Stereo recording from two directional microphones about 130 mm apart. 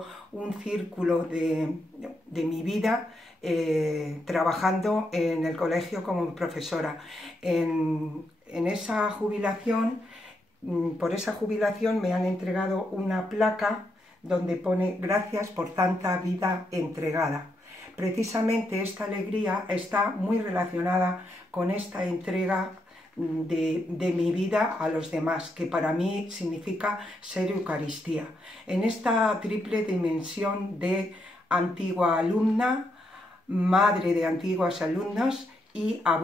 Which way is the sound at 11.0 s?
Centre (ahead or behind).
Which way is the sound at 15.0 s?
25° right (ahead or behind).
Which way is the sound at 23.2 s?
10° left (ahead or behind).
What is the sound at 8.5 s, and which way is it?
Speech, 5° right (ahead or behind).